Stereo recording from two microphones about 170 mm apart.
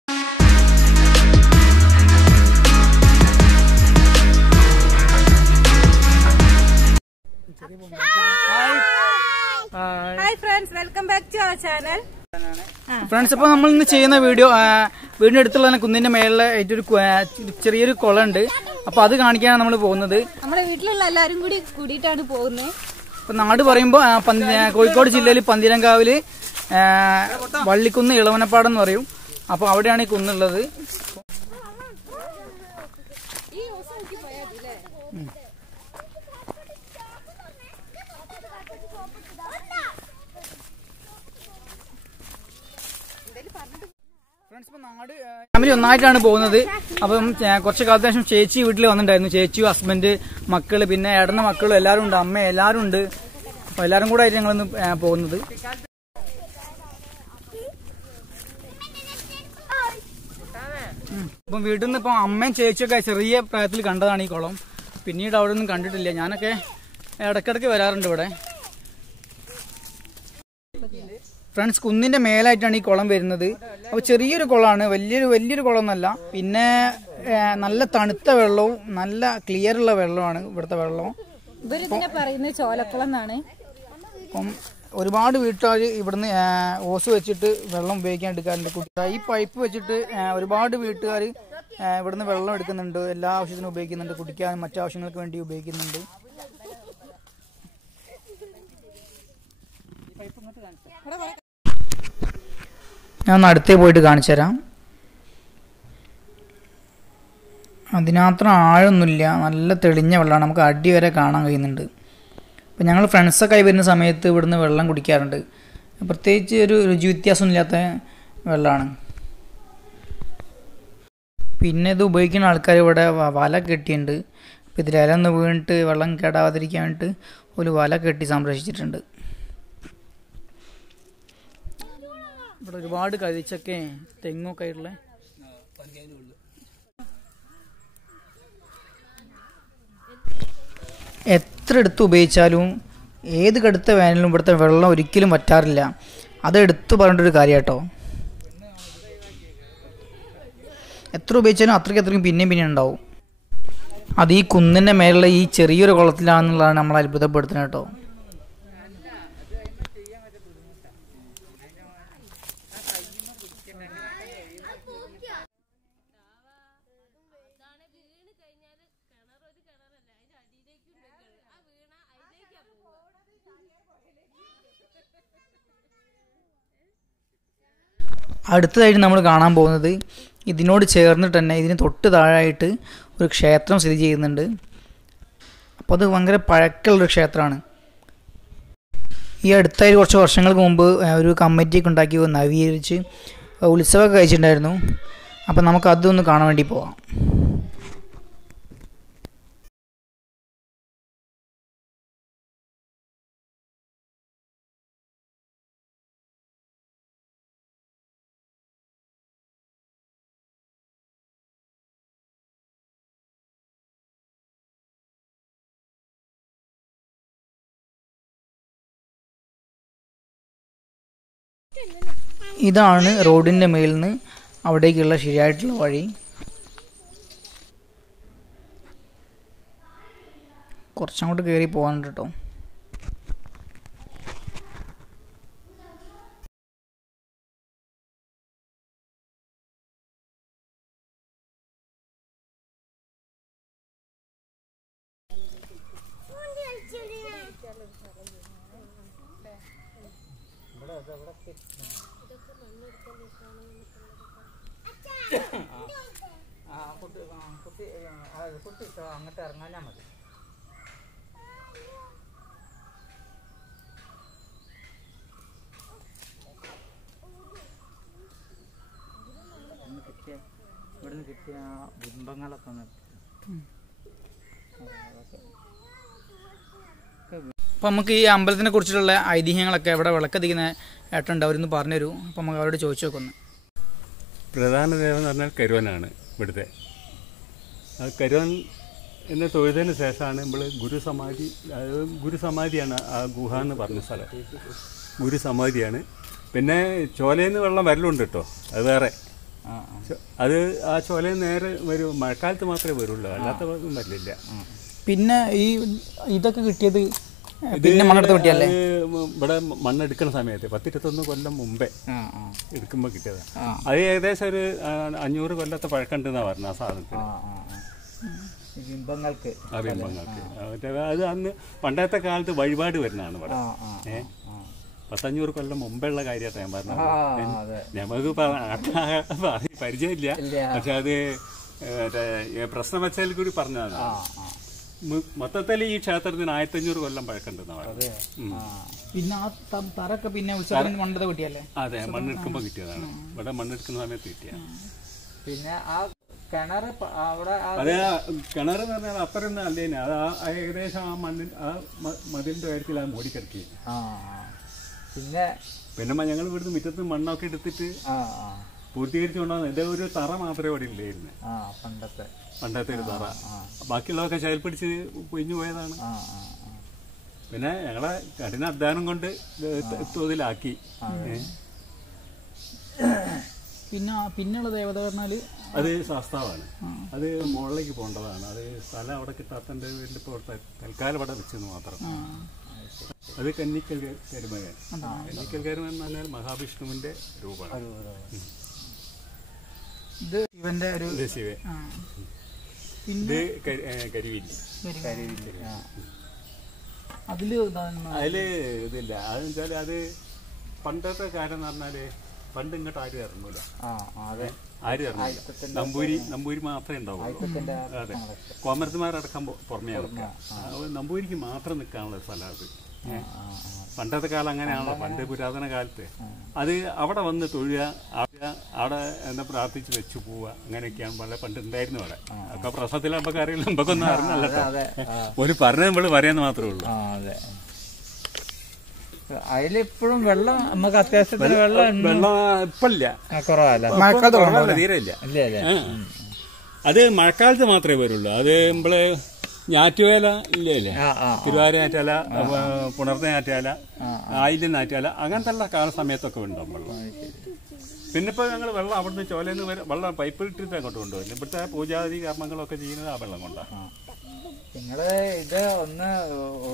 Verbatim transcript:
Hi friends, welcome back to our channel. Friends, അപ്പോൾ നമ്മൾ ഇന്ന് ചെയ്യുന്ന വീഡിയോ വീടിന്റെ അടുത്തുള്ള കുന്നിന്റെ മേളിലെ ഒരു ചെറിയൊരു കുളമുണ്ട്. അപ്പോൾ അത് കാണിക്കാനാണ് നമ്മൾ പോകുന്നത്. നമ്മുടെ വീട്ടിലുള്ള എല്ലാവരും കൂടി കൂടിയിട്ടാണ് പോകുന്നത്. അപ്പോൾ നാട് പറയുമ്പോൾ കോഴിക്കോട് ജില്ലയിൽ പന്തീരങ്കാവില് വള്ളിക്കുന്ന് ഇളവനപ്പാട് എന്ന് പറയും. അപ്പോൾ അവിടെയാണ് ഈ കുന്നുള്ളത്. ഫാമിലി ഒന്നായിട്ടാണ് പോകുന്നത്. അപ്പം കുറച്ച് കാലത്തിന് ശേഷം ചേച്ചി വീട്ടിൽ വന്നിട്ടുണ്ടായിരുന്നു. ചേച്ചിയും ഹസ്ബൻഡ്, മക്കള്, പിന്നെ ഏട്ടന്റെ മക്കളും എല്ലാവരും ഉണ്ട്, അമ്മ എല്ലാവരും ഉണ്ട്. അപ്പൊ എല്ലാരും കൂടെ ആയിട്ട് ഞങ്ങളിന്ന് പോകുന്നത്. അപ്പം വീട്ടിൽ നിന്ന് ഇപ്പം അമ്മയും ചേച്ചിയൊക്കെ ചെറിയ പ്രായത്തിൽ കണ്ടതാണ് ഈ കുളം. പിന്നീട് അവിടെ ഒന്നും കണ്ടിട്ടില്ല. ഞാനൊക്കെ ഇടയ്ക്കിടയ്ക്ക് വരാറുണ്ട് ഇവിടെ. ഫ്രണ്ട്സ്, കുന്നിന്റെ മേലായിട്ടാണ് ഈ കുളം വരുന്നത്. അപ്പോൾ ചെറിയൊരു കുളമാണ്, വലിയൊരു വലിയൊരു കുളം എന്നല്ല. പിന്നെ നല്ല തണുത്ത വെള്ളവും നല്ല ക്ലിയർ ഉള്ള വെള്ളമാണ് ഇവിടുത്തെ വെള്ളം. പറയുന്നത് ചോലക്കുളം എന്നാണ്. അപ്പം ഒരുപാട് വീട്ടുകാർ ഇവിടുന്ന് ഓസ് വെച്ചിട്ട് വെള്ളം ഉപയോഗിക്കാൻ എടുക്കാറുണ്ട്. ഈ പൈപ്പ് വെച്ചിട്ട് ഒരുപാട് വീട്ടുകാർ ഇവിടുന്ന് വെള്ളം എടുക്കുന്നുണ്ട്. എല്ലാ ആവശ്യത്തിനും ഉപയോഗിക്കുന്നുണ്ട്, കുടിക്കാനും മറ്റു ആവശ്യങ്ങൾക്ക് വേണ്ടി ഉപയോഗിക്കുന്നുണ്ട്. ഞാൻ ഒന്ന് അടുത്തേ പോയിട്ട് കാണിച്ചു തരാം. അതിനത്ര ആഴമൊന്നുമില്ല, നല്ല തെളിഞ്ഞ വെള്ളമാണ്. നമുക്ക് അടി വരെ കാണാൻ കഴിയുന്നുണ്ട്. അപ്പം ഞങ്ങൾ ഫ്രണ്ട്സൊക്കെ ആയി വരുന്ന സമയത്ത് ഇവിടുന്ന് വെള്ളം കുടിക്കാറുണ്ട്. പ്രത്യേകിച്ച് ഒരു രുചി വ്യത്യാസമൊന്നുമില്ലാത്ത വെള്ളമാണ്. പിന്നെ ഇത് ഉപയോഗിക്കുന്ന ആൾക്കാർ ഇവിടെ വല കെട്ടിയിട്ടുണ്ട്. അപ്പോൾ ഇതിൽ ഇലന്ന് വീണിട്ട് വെള്ളം കേടാവാതിരിക്കാൻ വേണ്ടിയിട്ട് ഒരു വല കെട്ടി സംരക്ഷിച്ചിട്ടുണ്ട്. ഇവിടെ ഒരുപാട് കരിച്ചൊക്കെ തെങ്ങൊക്കെ ആയിട്ടുള്ള എത്ര എടുത്ത് ഉപയോഗിച്ചാലും ഏത് കടുത്ത വേനലും ഇവിടുത്തെ വെള്ളം ഒരിക്കലും വറ്റാറില്ല. അത് എടുത്തു പറയേണ്ടൊരു കാര്യം കേട്ടോ. എത്ര ഉപയോഗിച്ചാലും അത്രയ്ക്ക് അത്രയ്ക്കും പിന്നെയും പിന്നെ ഉണ്ടാവും. അത് ഈ കുന്നിൻ്റെ മേലുള്ള ഈ ചെറിയൊരു കുളത്തിലാണെന്നുള്ളതാണ് നമ്മൾ അത്ഭുതപ്പെടുത്തുന്നത് കേട്ടോ. അടുത്തതായിട്ട് നമ്മൾ കാണാൻ പോകുന്നത് ഇതിനോട് ചേർന്നിട്ട് തന്നെ ഇതിന് തൊട്ട് താഴായിട്ട് ഒരു ക്ഷേത്രം സ്ഥിതി ചെയ്യുന്നുണ്ട്. അപ്പോൾ അത് ഭയങ്കര പഴക്കമുള്ളൊരു ക്ഷേത്രമാണ്. ഈ അടുത്തായി കുറച്ച് വർഷങ്ങൾക്ക് മുമ്പ് ഒരു കമ്മിറ്റിയൊക്കെ ഉണ്ടാക്കി നവീകരിച്ച് ഉത്സവമൊക്കെ കഴിച്ചിട്ടുണ്ടായിരുന്നു. അപ്പോൾ നമുക്ക് അതൊന്ന് കാണാൻ വേണ്ടി പോവാം. ഇതാണ് റോഡിൻ്റെ മേലിൽ നിന്ന് അവിടേക്കുള്ള ശരിയായിട്ടുള്ള വഴി. കുറച്ചങ്ങോട്ട് കയറി പോകാനുണ്ട് കേട്ടോ. बड़ा बड़ा बड़ा के ഇതൊക്കെ മണ്ണെടുക്കാൻ വെച്ചാണ് ആ കുട്ടി കുട്ടി കുട്ടി അങ്ങോട്ട് ഇറങ്ങാനാ മതി. കിട്ടിയ ഇവിടുന്ന് കിട്ടിയ ബിംബങ്ങളൊക്കെ ഒന്ന് അപ്പം നമുക്ക് ഈ അമ്പലത്തിനെ കുറിച്ചിട്ടുള്ള ഐതിഹ്യങ്ങളൊക്കെ ഇവിടെ വിളക്കത്തിക്കുന്ന ഏട്ടുണ്ട്, അവരൊന്ന് പറഞ്ഞു തരൂ. അപ്പം നമുക്ക് അവരോട് ചോദിച്ചു നോക്കുന്നു. പ്രധാന ദേവൻ എന്ന് പറഞ്ഞാൽ കരുവനാണ് ഇവിടുത്തെ. ആ കരുവൻ എന്ന തൊഴുതിന് ശേഷമാണ് നമ്മൾ ഗുരുസമാധി, ഗുരുസമാധിയാണ് ആ ഗുഹ എന്ന് പറഞ്ഞ സ്ഥലം, ഗുരുസമാധിയാണ്. പിന്നെ ചോലയിൽ നിന്ന് വെള്ളം വരലുണ്ട് കേട്ടോ, അത് വേറെ. അത് ആ ചോലയിൽ നേരെ വരും, മഴക്കാലത്ത് മാത്രമേ വരുള്ളൂ, അല്ലാത്ത വരില്ല. പിന്നെ ഈ ഇതൊക്കെ കിട്ടിയത് പിന്നെ മണ്ണെടുത്ത് കിട്ടിയല്ലേ? ഇവിടെ മണ്ണെടുക്കുന്ന സമയത്ത് പത്തിരുപത്തൊന്ന് കൊല്ലം മുമ്പേ എടുക്കുമ്പോൾ കിട്ടിയതാണ്. അത് ഏകദേശം ഒരു അഞ്ഞൂറ് കൊല്ലത്തെ പഴക്കമുണ്ടെന്നാണ് പറഞ്ഞത് ആ സാധനത്തിന്, ബിംബങ്ങൾക്ക്. ആ ബിംബങ്ങൾക്ക് അത് അന്ന് പണ്ടത്തെ കാലത്ത് വഴിപാട് വരുന്നതാണ് ഇവിടെ. ഏഹ് പത്തഞ്ഞൂറ് കൊല്ലം മുമ്പുള്ള കാര്യമായിട്ട് ഞാൻ പറഞ്ഞത്. നമുക്ക് പരിചയമില്ല, പക്ഷെ അത് മറ്റേ പ്രശ്നം വെച്ചാൽ കൂടി പറഞ്ഞതാണ്. മൊത്തത്തിൽ ഈ ക്ഷേത്രത്തിന് ആയിരത്തി അഞ്ഞൂറ് കൊല്ലം പഴക്കണ്ടെന്നാണ്. പിന്നെ ആ തറൊക്കെ പിന്നെ മണ്ണെടുത്ത് കിട്ടിയല്ലേ? അതെ, മണ്ണെടുക്കുമ്പോ കിട്ടിയതാണ്, ഇവിടെ മണ്ണെടുക്കുന്ന സമയത്ത് കിട്ടിയ. പിന്നെ ആ കിണറ് അവിടെ, അതെ കിണർ എന്ന് പറഞ്ഞാൽ അപ്പറൊന്നും അല്ലേനെ, അത് ആ ഏകദേശം ആ മണ്ണിൽ ആ മതിലിന്റെ കാര്യത്തിൽ ആ മൂടിക്കിടക്കി. പിന്നെ പിന്നെ ഞങ്ങൾ ഇവിടുന്ന് മുറ്റത്ത് മണ്ണൊക്കെ എടുത്തിട്ട് പൂർത്തീകരിച്ചു കൊണ്ടുവന്നത്. എന്റെ ഒരു തറ മാത്രമേ ഇവിടെ ഇല്ലായിരുന്നു, പണ്ടത്തെ പണ്ടത്തെ ഒരു തറ. ബാക്കിയുള്ളതൊക്കെ ചയൽ പിടിച്ച് പൊയിഞ്ഞു പോയതാണ്. പിന്നെ ഞങ്ങളെ കഠിന അധ്വാനം കൊണ്ട് തോതിലാക്കി. പിന്നെ പിന്നെയുള്ള ദേവത പറഞ്ഞാല് അത് ശാസ്താവാണ്. അത് മുകളിലേക്ക് പോകേണ്ടതാണ്. അത് സ്ഥലം അവിടെ കിട്ടാത്തതിന്റെ പേരിൽ ഇപ്പോൾ തൽക്കാലം ഇവിടെ വെച്ചെന്ന് മാത്രം. അത് കന്നിക്കൽ കരുമകൻ. കന്നിക്കൽ കരുമകൻ എന്ന് പറഞ്ഞാൽ മഹാവിഷ്ണുവിന്റെ രൂപമാണ്. ഇത് ഇവന്റെ ഒരു ശിവൻ. ഇത് കരിവില്ലി. കരിവില്ലി അതില് അതില് ഇതില്ല. അതെന്ന് വെച്ചാല് അത് പണ്ടത്തെ കാര്യം എന്ന് പറഞ്ഞാല് പണ്ട് ഇങ്ങോട്ട് ആരും ഇറങ്ങൂല. ആരും ഇറങ്ങില്ല, നമ്പൂരി നമ്പൂരി മാത്രമേ ഉണ്ടാവുള്ളൂ. അതെ, കോമരന്മാരടക്കം പുറമേ ഇറക്കുക. നമ്പൂരിക്ക് മാത്രം നിൽക്കാനുള്ള സ്ഥലം അത്. പണ്ടത്തെ കാലം അങ്ങനെയാണല്ലോ, പണ്ട് പുരാതന കാലത്ത്. അത് അവിടെ വന്ന് തൊഴുക, അവിടെ എന്താ പ്രാർത്ഥിച്ച് വെച്ചു പോവുക, അങ്ങനെയൊക്കെയാണ് വളരെ പണ്ട് ഉണ്ടായിരുന്നു അവിടെ. ഒക്കെ പ്രസവത്തിൽ നമുക്ക് അറിയില്ല, നമുക്കൊന്നും അറിഞ്ഞല്ലോ. ഒരു പറഞ്ഞത് നമ്മൾ പറയാന്ന് മാത്രമേ ഉള്ളൂ. അതിലിപ്പോഴും വെള്ളം നമുക്ക് അത്യാവശ്യത്തിന് വെള്ളം വെള്ളം ഇപ്പല്ല, കുറവല്ല, തീരെ ഇല്ല. അത് മഴക്കാലത്ത് മാത്രമേ വരുള്ളൂ. അത് നമ്മള് ഞാറ്റുവേല ഇല്ലേ, തിരുവാതിര ഞാറ്റാല, പുണർന്ന ഞാറ്റാല, ആയില്യം ഞാറ്റാല, അങ്ങനത്തെ ഉള്ള കാല സമയത്തൊക്കെ ഉണ്ടാവും വെള്ളം. പിന്നെ ഇപ്പൊ ഞങ്ങൾ വെള്ളം അവിടുന്ന് ചോലന്ന് വരെ വെള്ളം പൈപ്പ് ഇട്ടിട്ട് അങ്ങോട്ട് കൊണ്ടുപോകും. ഇവിടുത്തെ പൂജാതി കർമ്മങ്ങളൊക്കെ ചെയ്യുന്നത് ആ വെള്ളം കൊണ്ടാണ്. നിങ്ങള് ഇത് ഒന്ന്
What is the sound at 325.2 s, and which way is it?
Speech, 5° left (ahead or behind).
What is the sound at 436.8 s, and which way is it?
A man's voice, 50° right (ahead or behind).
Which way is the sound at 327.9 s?
5° left (ahead or behind).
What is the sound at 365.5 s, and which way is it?
Speech, 10° right (ahead or behind).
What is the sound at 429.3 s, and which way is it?
Speech, 50° left (ahead or behind).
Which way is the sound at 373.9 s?
30° left (ahead or behind).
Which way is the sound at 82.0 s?
25° left (ahead or behind).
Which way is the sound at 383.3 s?
15° right (ahead or behind).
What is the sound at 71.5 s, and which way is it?
Speech, 5° left (ahead or behind).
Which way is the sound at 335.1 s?
5° right (ahead or behind).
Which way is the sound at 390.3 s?
20° left (ahead or behind).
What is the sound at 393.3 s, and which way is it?
A man's voice, 15° right (ahead or behind).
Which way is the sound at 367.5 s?
10° right (ahead or behind).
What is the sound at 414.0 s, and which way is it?
Speech, 10° right (ahead or behind).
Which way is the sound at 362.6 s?
15° right (ahead or behind).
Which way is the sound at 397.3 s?
20° left (ahead or behind).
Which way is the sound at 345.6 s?
35° left (ahead or behind).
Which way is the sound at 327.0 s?
60° left (ahead or behind).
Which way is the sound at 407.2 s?
35° left (ahead or behind).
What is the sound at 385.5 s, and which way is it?
Speech, 10° right (ahead or behind).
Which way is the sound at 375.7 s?
20° right (ahead or behind).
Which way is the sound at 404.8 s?
15° right (ahead or behind).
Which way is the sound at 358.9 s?
10° right (ahead or behind).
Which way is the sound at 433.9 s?
15° right (ahead or behind).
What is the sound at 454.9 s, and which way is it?
Speech, 50° left (ahead or behind).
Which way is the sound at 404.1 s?
35° left (ahead or behind).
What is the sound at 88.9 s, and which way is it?
Speech, 5° right (ahead or behind).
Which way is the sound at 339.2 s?
40° left (ahead or behind).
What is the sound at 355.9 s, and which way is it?
Speech, 15° right (ahead or behind).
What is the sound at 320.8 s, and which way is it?
Speech, 5° left (ahead or behind).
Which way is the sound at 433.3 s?
60° left (ahead or behind).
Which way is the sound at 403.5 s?
20° left (ahead or behind).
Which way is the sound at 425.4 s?
25° right (ahead or behind).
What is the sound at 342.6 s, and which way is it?
Speech, 5° right (ahead or behind).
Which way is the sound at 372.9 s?
25° left (ahead or behind).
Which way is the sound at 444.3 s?
20° right (ahead or behind).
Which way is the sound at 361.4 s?
30° left (ahead or behind).